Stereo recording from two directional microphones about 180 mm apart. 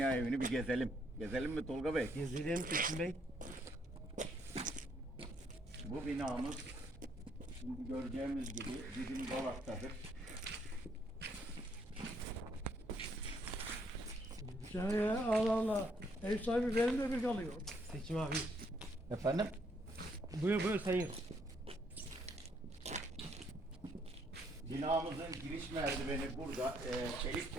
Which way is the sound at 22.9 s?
40° right (ahead or behind).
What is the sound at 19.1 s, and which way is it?
Speech, 20° right (ahead or behind).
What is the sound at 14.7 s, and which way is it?
Speech, 15° left (ahead or behind).